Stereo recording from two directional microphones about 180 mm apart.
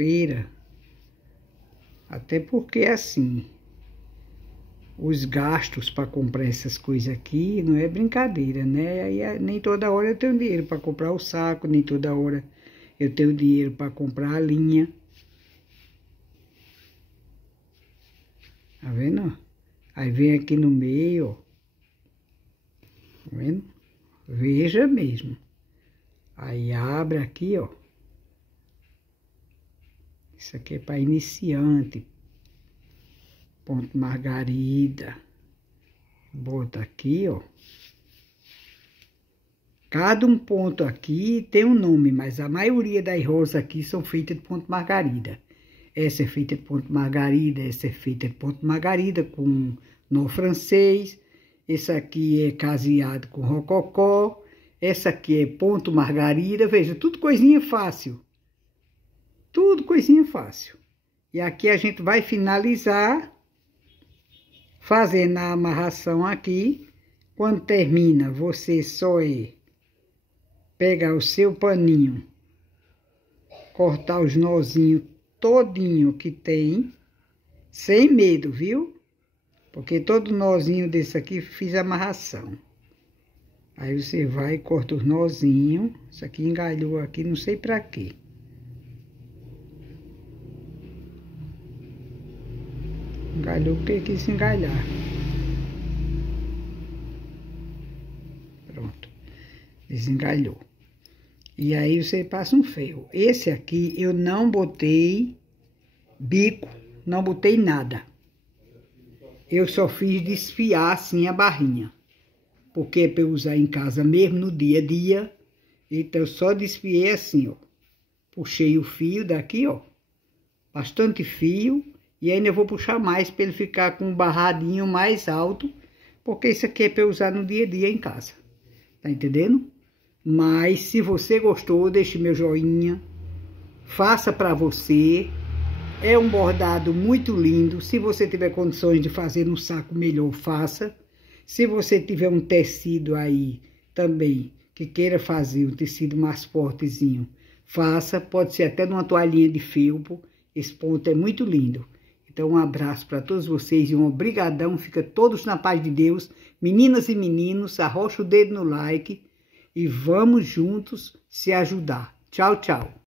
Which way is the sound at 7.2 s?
40° right (ahead or behind).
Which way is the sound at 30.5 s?
15° right (ahead or behind).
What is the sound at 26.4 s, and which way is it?
Speech, 30° right (ahead or behind).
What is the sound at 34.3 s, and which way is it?
Speech, 30° right (ahead or behind).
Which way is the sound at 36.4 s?
20° right (ahead or behind).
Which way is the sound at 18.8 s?
15° right (ahead or behind).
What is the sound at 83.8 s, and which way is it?
Speech, 15° right (ahead or behind).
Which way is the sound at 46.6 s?
15° right (ahead or behind).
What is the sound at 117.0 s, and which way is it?
Speech, 25° right (ahead or behind).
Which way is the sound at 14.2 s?
30° right (ahead or behind).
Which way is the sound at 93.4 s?
20° right (ahead or behind).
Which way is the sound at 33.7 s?
20° right (ahead or behind).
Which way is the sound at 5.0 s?
20° right (ahead or behind).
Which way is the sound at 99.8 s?
15° right (ahead or behind).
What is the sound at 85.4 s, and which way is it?
Speech, 30° right (ahead or behind).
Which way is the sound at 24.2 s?
15° right (ahead or behind).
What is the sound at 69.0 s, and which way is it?
Speech, 25° right (ahead or behind).